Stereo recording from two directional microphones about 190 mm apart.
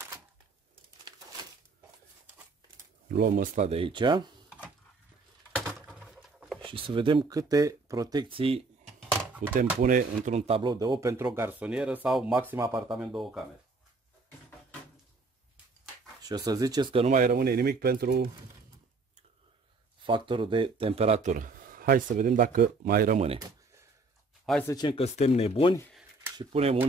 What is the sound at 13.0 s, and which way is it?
Speech, 5° right (ahead or behind).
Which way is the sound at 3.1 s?
55° right (ahead or behind).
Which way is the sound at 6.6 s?
25° right (ahead or behind).